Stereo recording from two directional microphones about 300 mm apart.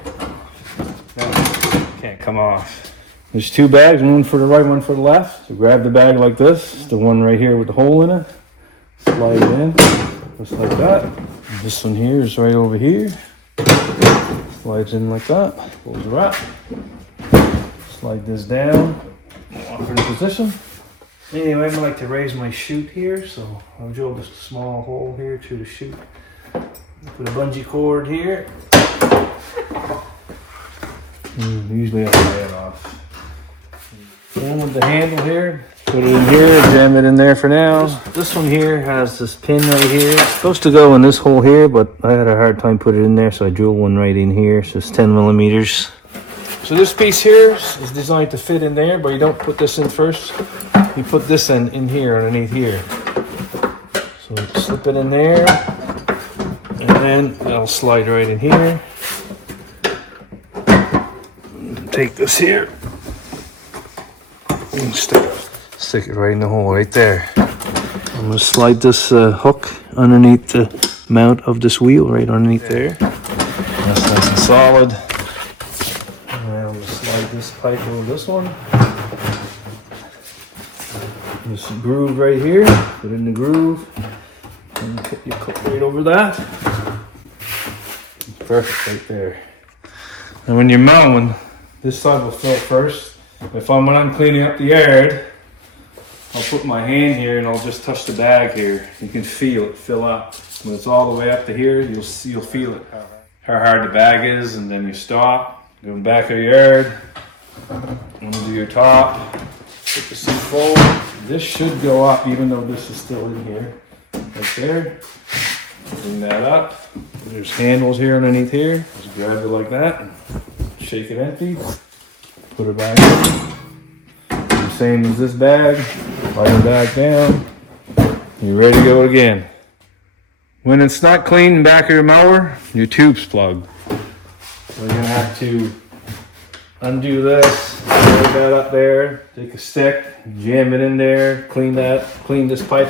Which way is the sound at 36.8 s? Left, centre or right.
Centre.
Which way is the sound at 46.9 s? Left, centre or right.
Left.